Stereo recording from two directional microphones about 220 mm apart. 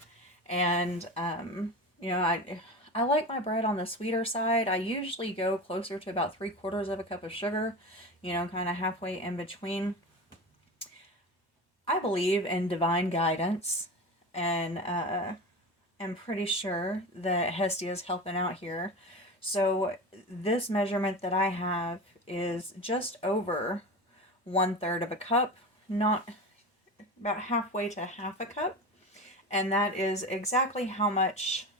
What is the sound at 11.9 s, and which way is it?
A woman's voice, 25° left (ahead or behind).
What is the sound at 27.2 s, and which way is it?
Speech, 30° left (ahead or behind).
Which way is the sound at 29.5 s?
30° left (ahead or behind).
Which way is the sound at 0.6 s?
30° left (ahead or behind).